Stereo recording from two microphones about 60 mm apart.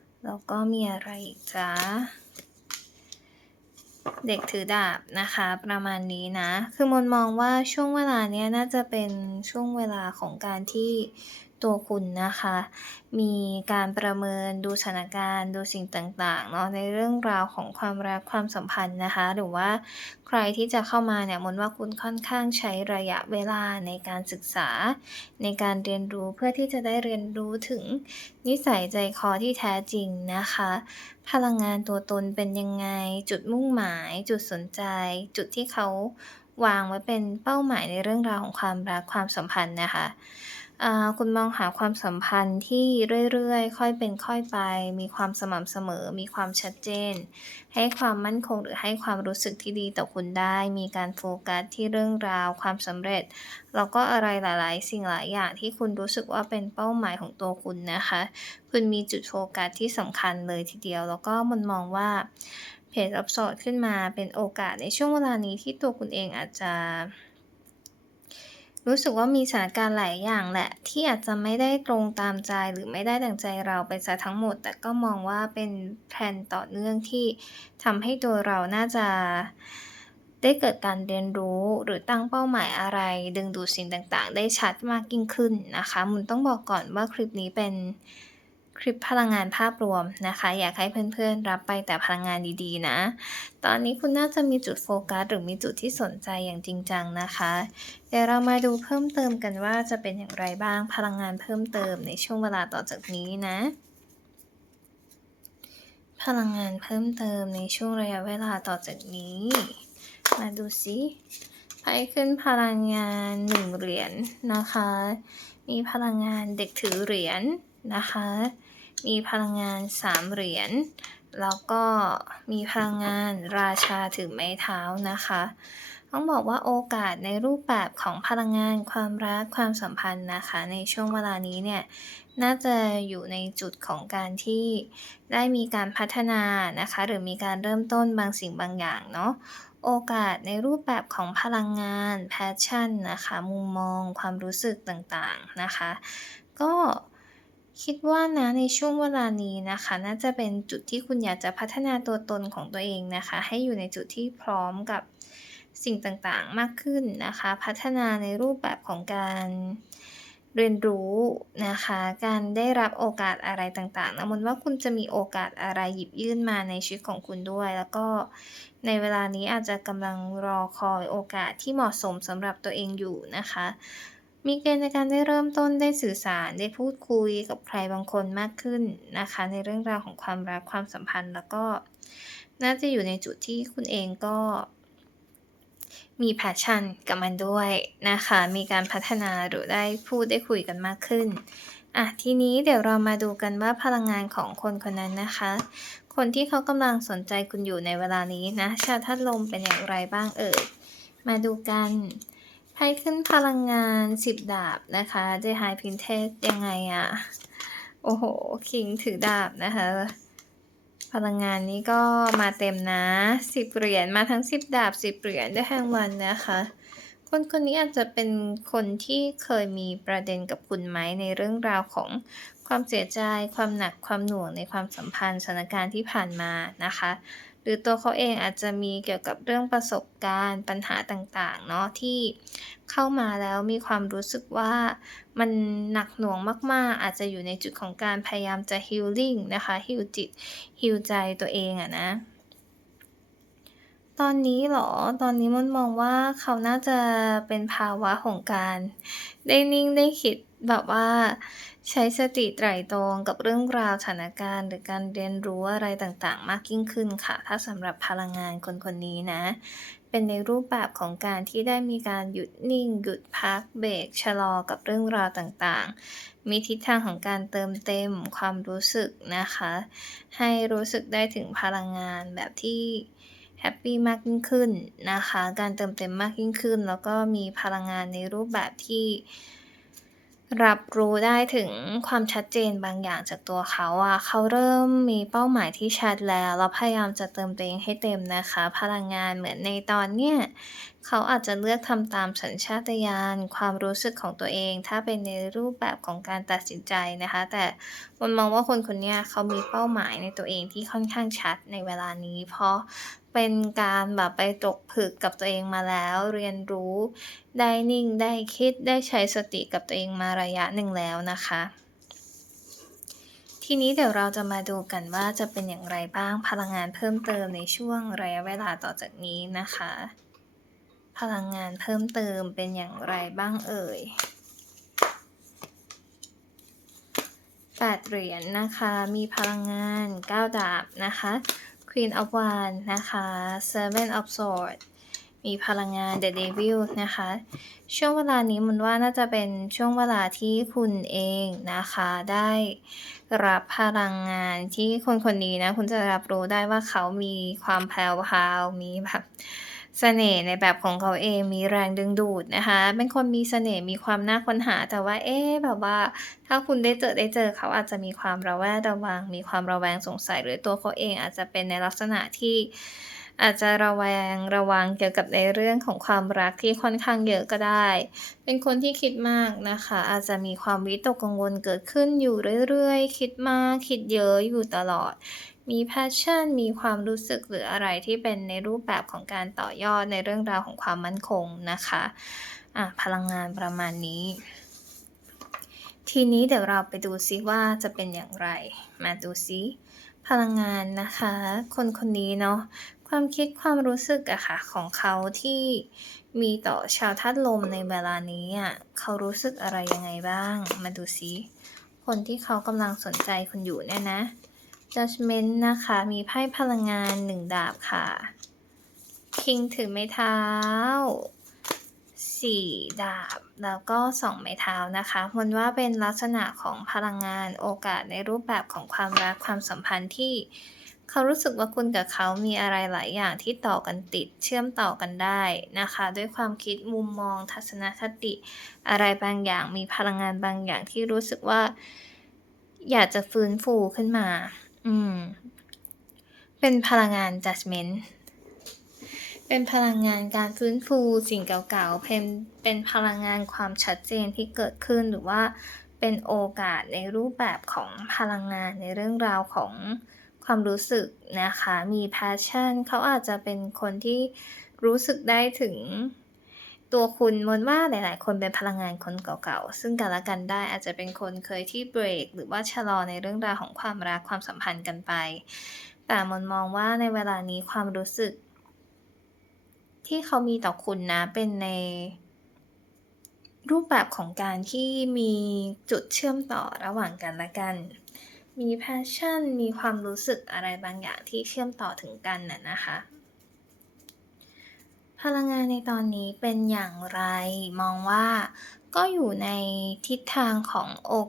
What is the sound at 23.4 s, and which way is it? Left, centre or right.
Speech, right.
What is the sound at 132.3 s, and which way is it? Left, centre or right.
A woman's voice, centre.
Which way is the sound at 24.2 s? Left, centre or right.
Centre.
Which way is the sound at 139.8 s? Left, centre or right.
Centre.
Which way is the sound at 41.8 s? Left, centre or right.
Left.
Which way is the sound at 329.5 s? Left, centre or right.
Left.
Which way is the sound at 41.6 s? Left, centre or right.
Left.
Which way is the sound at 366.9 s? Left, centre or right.
Centre.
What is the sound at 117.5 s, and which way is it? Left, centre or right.
Speech, left.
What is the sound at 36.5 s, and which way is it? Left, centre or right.
A woman's voice, centre.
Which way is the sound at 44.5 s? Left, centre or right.
Centre.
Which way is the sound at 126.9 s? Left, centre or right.
Centre.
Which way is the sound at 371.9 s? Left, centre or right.
Centre.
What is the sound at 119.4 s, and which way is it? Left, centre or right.
Speech, centre.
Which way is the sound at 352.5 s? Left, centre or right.
Centre.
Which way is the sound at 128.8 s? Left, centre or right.
Right.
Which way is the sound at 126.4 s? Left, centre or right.
Centre.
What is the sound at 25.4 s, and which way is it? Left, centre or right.
A woman's voice, centre.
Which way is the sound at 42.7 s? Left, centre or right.
Left.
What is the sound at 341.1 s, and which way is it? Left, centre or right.
A woman's voice, centre.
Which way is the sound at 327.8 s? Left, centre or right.
Left.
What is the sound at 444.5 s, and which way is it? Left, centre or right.
A woman's voice, left.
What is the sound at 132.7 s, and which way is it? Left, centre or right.
Speech, centre.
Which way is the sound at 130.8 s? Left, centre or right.
Right.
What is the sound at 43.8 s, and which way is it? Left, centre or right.
A woman's voice, centre.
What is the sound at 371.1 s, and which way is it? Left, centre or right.
Speech, left.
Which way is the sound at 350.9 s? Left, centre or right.
Centre.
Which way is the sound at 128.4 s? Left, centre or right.
Right.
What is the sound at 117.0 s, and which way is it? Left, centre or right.
Speech, centre.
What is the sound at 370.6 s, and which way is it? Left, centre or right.
Speech, centre.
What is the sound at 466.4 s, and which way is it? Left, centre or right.
Speech, left.